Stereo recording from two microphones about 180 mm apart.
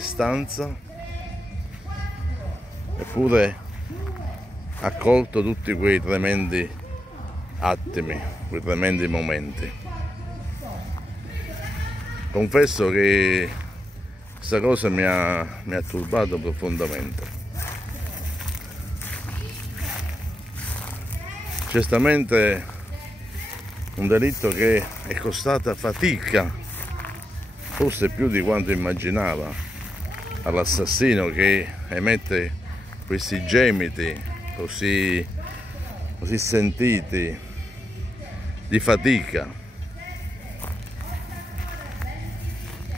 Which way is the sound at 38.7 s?
Centre (ahead or behind).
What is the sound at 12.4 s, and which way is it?
Speech, 5° right (ahead or behind).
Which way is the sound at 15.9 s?
10° left (ahead or behind).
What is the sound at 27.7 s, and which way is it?
Speech, 10° right (ahead or behind).